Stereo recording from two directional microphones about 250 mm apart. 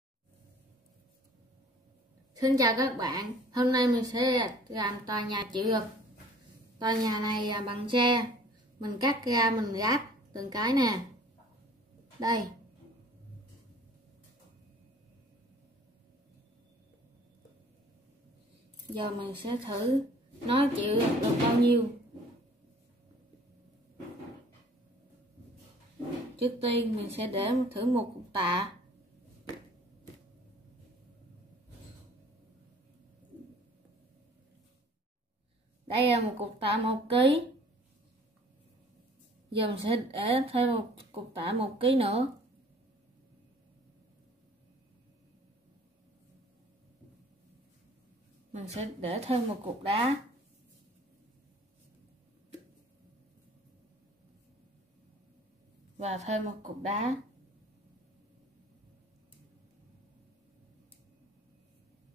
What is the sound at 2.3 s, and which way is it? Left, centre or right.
Speech, centre.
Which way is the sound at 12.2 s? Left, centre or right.
Centre.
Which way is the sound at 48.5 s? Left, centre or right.
Right.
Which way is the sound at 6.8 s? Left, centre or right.
Centre.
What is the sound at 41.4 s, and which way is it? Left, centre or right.
Speech, right.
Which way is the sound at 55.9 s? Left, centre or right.
Right.